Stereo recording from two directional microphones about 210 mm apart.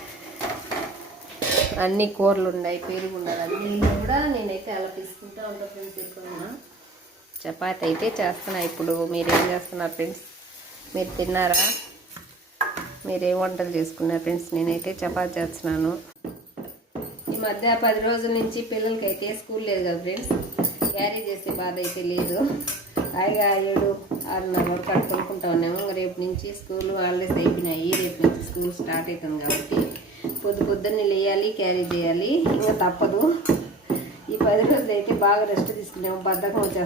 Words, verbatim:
అన్ని కూరలు ఉన్నాయి, పెరుగు ఉన్నది, అన్నీ కూడా నేనైతే అలా తీసుకుంటా ఉంటా ఫ్రెండ్స్. ఎక్కువ చపాతి అయితే చేస్తున్నా. ఇప్పుడు మీరేం చేస్తున్నారు ఫ్రెండ్స్? మీరు తిన్నారా? మీరేం వంటలు చేసుకున్నారు ఫ్రెండ్స్? నేనైతే చపాతి చేస్తున్నాను. ఈ మధ్య పది రోజుల నుంచి పిల్లలకి అయితే స్కూల్ లేదు కదా ఫ్రెండ్స్, క్యారీ చేసే బాధ అయితే లేదు. హాయిగా ఏడు ఆరున్నర వరకు అక్కడ కొనుక్కుంటా ఉన్నాము. రేపు నుంచి స్కూల్ హాలిడేస్ అయిపోయినాయి, రేపు నుంచి స్కూల్ స్టార్ట్ అవుతుంది కాబట్టి పొద్దు పొద్దున్నే లేయాలి, క్యారీ చేయాలి, ఇంకా తప్పదు. ఈ పది రోజులు అయితే బాగా రెస్ట్ తీసుకున్నాము, బద్ధకం వచ్చేస్తుంది.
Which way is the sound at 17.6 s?
20° left (ahead or behind).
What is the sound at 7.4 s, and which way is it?
Speech, centre (ahead or behind).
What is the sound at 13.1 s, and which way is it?
Speech, 5° right (ahead or behind).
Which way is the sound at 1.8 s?
10° right (ahead or behind).